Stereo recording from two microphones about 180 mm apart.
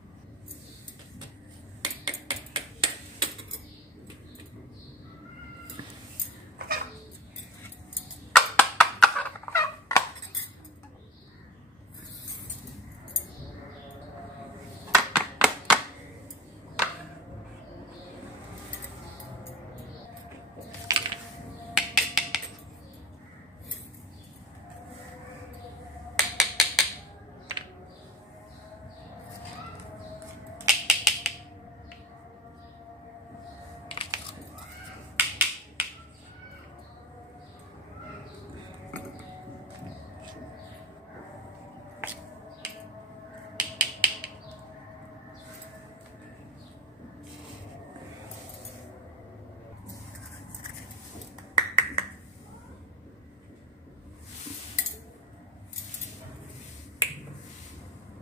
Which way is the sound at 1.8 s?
25° right (ahead or behind).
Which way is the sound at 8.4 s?
5° left (ahead or behind).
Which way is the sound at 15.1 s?
5° left (ahead or behind).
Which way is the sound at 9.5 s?
15° left (ahead or behind).